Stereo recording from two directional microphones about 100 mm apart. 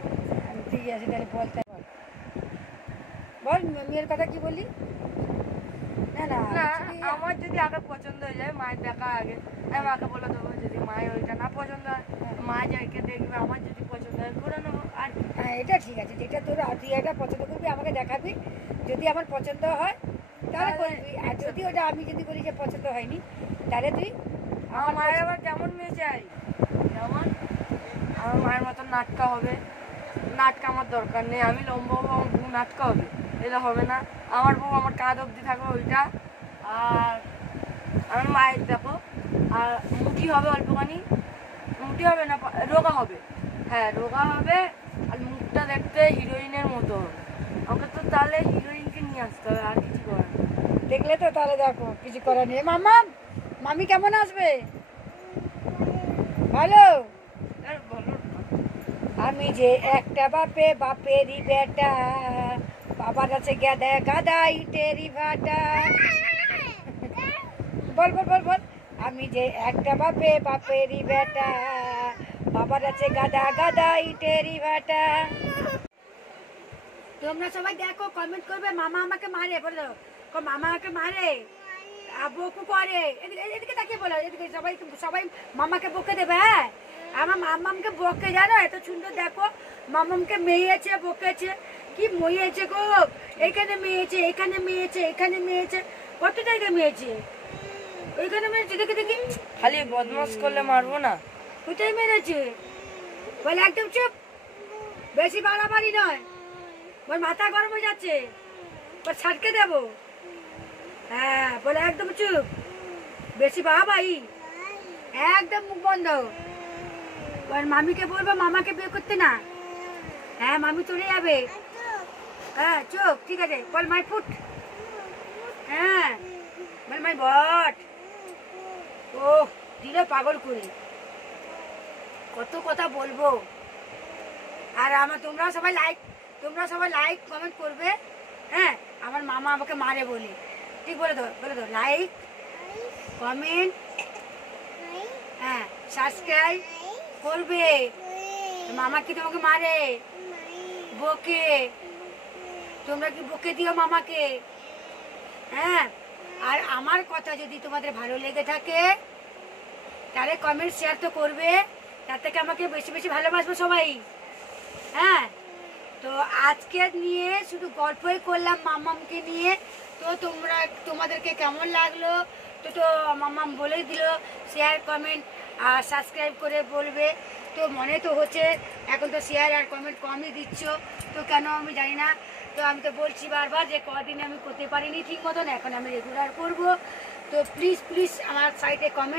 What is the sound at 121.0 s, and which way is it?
Speech, 20° left (ahead or behind).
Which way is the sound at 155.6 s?
Centre (ahead or behind).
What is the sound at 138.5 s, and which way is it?
A man's voice, 15° left (ahead or behind).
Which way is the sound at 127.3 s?
10° left (ahead or behind).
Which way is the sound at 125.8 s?
5° left (ahead or behind).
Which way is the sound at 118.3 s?
10° left (ahead or behind).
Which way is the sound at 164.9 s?
5° right (ahead or behind).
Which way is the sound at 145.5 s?
10° left (ahead or behind).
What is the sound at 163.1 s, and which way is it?
A woman's voice, 5° right (ahead or behind).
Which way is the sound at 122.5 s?
30° left (ahead or behind).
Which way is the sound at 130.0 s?
5° left (ahead or behind).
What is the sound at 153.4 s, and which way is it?
A woman's voice, 5° left (ahead or behind).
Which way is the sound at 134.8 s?
20° left (ahead or behind).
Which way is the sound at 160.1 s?
5° right (ahead or behind).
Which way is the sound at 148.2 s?
5° left (ahead or behind).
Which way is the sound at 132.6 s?
20° left (ahead or behind).